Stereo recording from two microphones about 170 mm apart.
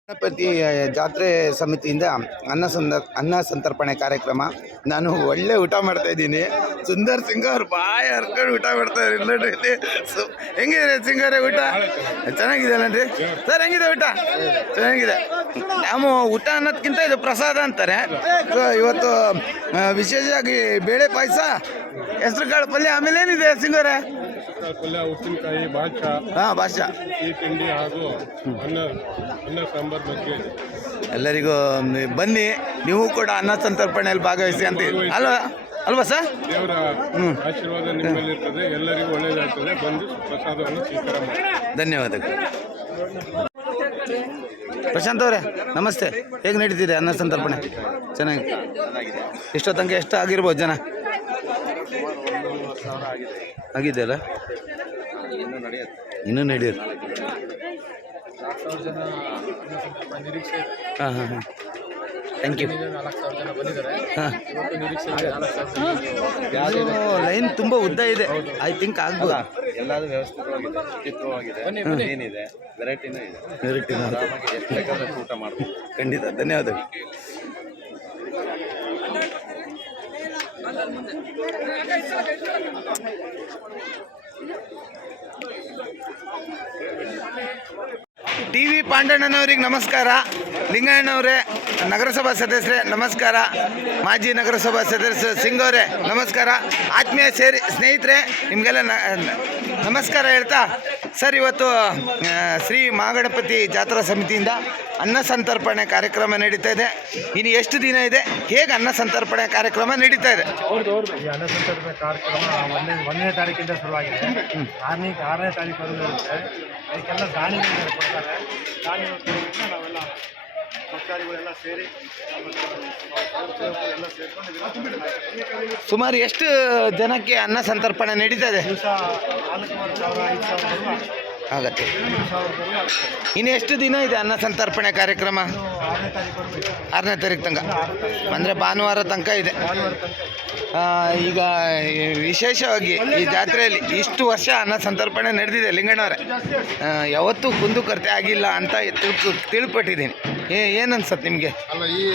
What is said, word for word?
ಗಣಪತಿ ಜಾತ್ರೆ ಸಮಿತಿಯಿಂದ ಅನ್ನ ಸಂದ ಅನ್ನ ಸಂತರ್ಪಣೆ ಕಾರ್ಯಕ್ರಮ. ನಾನು ಒಳ್ಳೆ ಊಟ ಮಾಡ್ತಾ ಇದ್ದೀನಿ. ಸುಂದರ್ ಸಿಂಗ್ ಅವ್ರು ಬಾಯಿ ಹರ್ಕೊಂಡು ಊಟ ಮಾಡ್ತಾರೆ ನೋಡಿ. ಸೊ ಹೆಂಗಿದೆ ಸಿಂಗರೇ ಊಟ? ಚೆನ್ನಾಗಿದೆ ಅಲ್ಲನ್ರಿ ಸರ್? ಹೆಂಗಿದೆ ಊಟ? ಚೆನ್ನಾಗಿದೆ. ನಾವು ಊಟ ಅನ್ನೋದಕ್ಕಿಂತ ಇದು ಪ್ರಸಾದ ಅಂತಾರೆ. ಸೊ ಇವತ್ತು ವಿಶೇಷವಾಗಿ ಬೇಳೆ ಪಾಯಸ, ಹೆಸರು ಕಾಳು ಪಲ್ಯ, ಆಮೇಲೆ ಏನಿದೆ ಸಿಂಗರೇ? ಉಪ್ಪಿನಕಾಯಿ, ಭಾಷಾ ಹಾಂ ಭಾಷಾ ಈ ತಿಂಡಿ ಹಾಗೂ ಅನ್ನ ಅನ್ನ ಸಾಂಬಾರ್ ಬಗ್ಗೆ ಎಲ್ಲರಿಗೂ ಬನ್ನಿ, ನೀವು ಕೂಡ ಅನ್ನ ಸಂತರ್ಪಣೆಯಲ್ಲಿ ಭಾಗವಹಿಸಿ ಅಂತ ಅಲ್ವಾ ಅಲ್ವಾ ಸರ್? ದೇವರ ಆಶೀರ್ವಾದ ನಿಮ್ಮಲ್ಲಿರ್ತದೆ, ಎಲ್ಲರಿಗೂ ಒಳ್ಳೆಯದಾಗ್ತದೆ. ಬಂದು ಪ್ರಸಾದವನ್ನು ಸ್ವೀಕಾರ ಮಾಡಿ. ಧನ್ಯವಾದಗಳು. ಪ್ರಶಾಂತ್ ಅವರೇ ನಮಸ್ತೆ. ಹೇಗೆ ನಡೀತಿದೆ ಅನ್ನ ಸಂತರ್ಪಣೆ? ಚೆನ್ನಾಗಿ. ಇಷ್ಟೋ ತನಕ ಎಷ್ಟು ಆಗಿರ್ಬೋದು ಜನ? ಆಗಿದೆ ಅಲ್ಲ? ಇನ್ನೂ ನಡೆಯುತ್ತೆ. ಹಾಂ ಹಾಂ ಹಾಂ ಥ್ಯಾಂಕ್ ಯು. ಹಾಂ ಲೈನ್ ತುಂಬ ಉದ್ದ ಇದೆ. ಐ ಥಿಂಕ್ ಆಗ್ಬೋದು. ಎಲ್ಲಾದರೂ ವ್ಯವಸ್ಥಿತವಾಗಿದೆ, ಏನಿದೆ ವೆರೈಟಿನೂ ಇದೆ. ವೆರೈಟಿನೂ ಎಷ್ಟು ಬೇಕಾದ್ರೆ ಊಟ ಮಾಡ್ಬೋದು. ಖಂಡಿತ. ಧನ್ಯವಾದಗಳು. ಟಿ ವಿ ಪಾಂಡಣ್ಣನವ್ರಿಗೆ ನಮಸ್ಕಾರ. ಲಿಂಗಣ್ಣವರೇ ನಗರಸಭಾ ಸದಸ್ಯರೇ ನಮಸ್ಕಾರ. ಮಾಜಿ ನಗರಸಭಾ ಸದಸ್ಯ ಸಿಂಗ್ ಅವರೇ ನಮಸ್ಕಾರ. ಆತ್ಮೀಯ ಸೇರಿ ಸ್ನೇಹಿತರೆ ನಿಮಗೆಲ್ಲ ನಮಸ್ಕಾರ ಹೇಳ್ತಾ, ಸರ್ ಇವತ್ತು ಶ್ರೀ ಮಹಾಗಣಪತಿ ಜಾತ್ರಾ ಸಮಿತಿಯಿಂದ ಅನ್ನ ಸಂತರ್ಪಣೆ ಕಾರ್ಯಕ್ರಮ ನಡೀತಾ ಇದೆ. ಇನ್ನು ಎಷ್ಟು ದಿನ ಇದೆ? ಹೇಗೆ ಅನ್ನ ಸಂತರ್ಪಣೆ ಕಾರ್ಯಕ್ರಮ ನಡೀತಾ ಇದೆ? ಈ ಅನ್ನ ಸಂತರ್ಪಣೆ ಕಾರ್ಯಕ್ರಮ ಒಂದನೇ ಒಂದನೇ ತಾರೀಕಿಂದ ಶುರುವಾಗಿದೆ. ಆರನೇ ಆರನೇ ತಾರೀಕು ಇರುತ್ತೆ. ಅದಕ್ಕೆಲ್ಲ ದಾನಿಗಳು ಕೊಡ್ತಾರೆ. ದಾನಿಗಳು ನಾವೆಲ್ಲ ಭಕ್ತಾದಿಗಳೆಲ್ಲ ಸೇರಿ ಎಲ್ಲ ಸೇರ್ಕೊಂಡು ಸುಮಾರು ಎಷ್ಟು ಜನಕ್ಕೆ ಅನ್ನ ಸಂತರ್ಪಣೆ ನಡೀತಾ ಇದೆ? ದಿವಸ ನಾಲ್ಕೂವರೆ ಸಾವಿರ ಐದು ಸಾವಿರ ಆಗತ್ತೆ. ಇನ್ನು ಎಷ್ಟು ದಿನ ಇದೆ ಅನ್ನ ಸಂತರ್ಪಣೆ ಕಾರ್ಯಕ್ರಮ? ಆರನೇ ತಾರೀಕು ತನಕ, ಅಂದರೆ ಭಾನುವಾರ ತನಕ ಇದೆ. ಈಗ ವಿಶೇಷವಾಗಿ ಈ ಜಾತ್ರೆಯಲ್ಲಿ ಇಷ್ಟು ವರ್ಷ ಅನ್ನ ಸಂತರ್ಪಣೆ ನಡೆದಿದೆ ಲಿಂಗಣ್ಣವರೇ, ಯಾವತ್ತೂ ಕುಂದುಕೊರತೆ ಆಗಿಲ್ಲ ಅಂತ ತಿಳ್ಕೊ ತಿಳ್ಪಟ್ಟಿದ್ದೀನಿ. ಏ ಏನು ಅನ್ಸತ್ತೆ ನಿಮಗೆ?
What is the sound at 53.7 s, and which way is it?
Speech, 5° right (ahead or behind).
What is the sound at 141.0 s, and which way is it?
Speech, 40° right (ahead or behind).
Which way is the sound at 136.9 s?
20° right (ahead or behind).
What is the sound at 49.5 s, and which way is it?
A man's voice, 10° left (ahead or behind).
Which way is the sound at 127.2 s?
25° right (ahead or behind).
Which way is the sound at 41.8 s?
10° left (ahead or behind).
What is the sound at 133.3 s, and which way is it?
Speech, 20° right (ahead or behind).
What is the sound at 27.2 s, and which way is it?
Speech, 25° right (ahead or behind).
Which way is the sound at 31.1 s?
10° left (ahead or behind).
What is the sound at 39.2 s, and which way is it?
Speech, 50° left (ahead or behind).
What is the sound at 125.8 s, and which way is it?
Speech, 35° right (ahead or behind).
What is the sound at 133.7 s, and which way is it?
A man's voice, 40° right (ahead or behind).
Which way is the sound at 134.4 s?
20° right (ahead or behind).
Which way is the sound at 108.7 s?
15° right (ahead or behind).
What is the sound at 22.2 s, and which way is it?
A man's voice, 10° left (ahead or behind).